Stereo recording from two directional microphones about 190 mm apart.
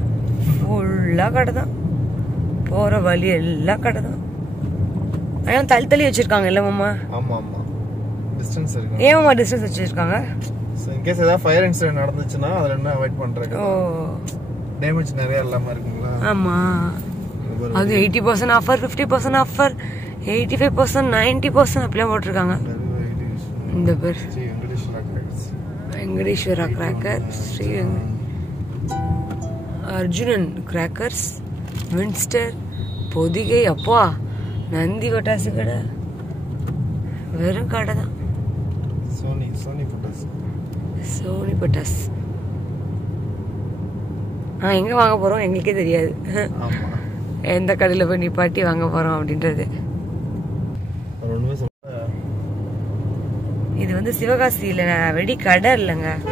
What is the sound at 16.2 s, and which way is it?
Speech, centre (ahead or behind).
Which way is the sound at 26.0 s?
15° left (ahead or behind).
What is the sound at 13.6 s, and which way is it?
Speech, 5° left (ahead or behind).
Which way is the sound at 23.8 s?
15° left (ahead or behind).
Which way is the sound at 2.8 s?
10° left (ahead or behind).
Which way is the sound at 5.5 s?
Centre (ahead or behind).